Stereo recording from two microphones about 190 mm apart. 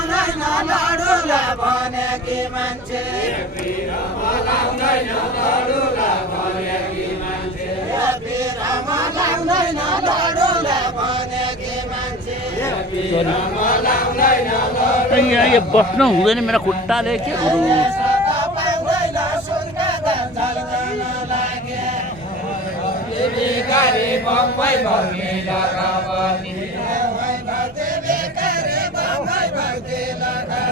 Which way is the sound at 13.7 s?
50° left (ahead or behind).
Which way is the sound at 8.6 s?
15° right (ahead or behind).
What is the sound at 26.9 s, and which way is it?
Chant, 45° right (ahead or behind).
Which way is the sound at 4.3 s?
50° left (ahead or behind).